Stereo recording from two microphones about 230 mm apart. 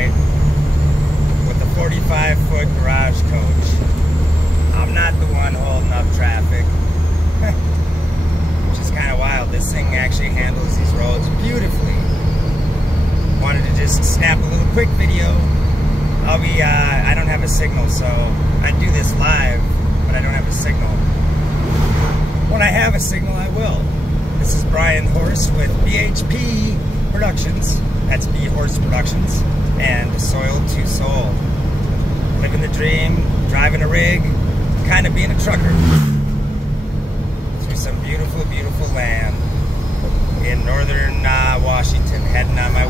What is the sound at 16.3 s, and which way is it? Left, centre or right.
Speech, right.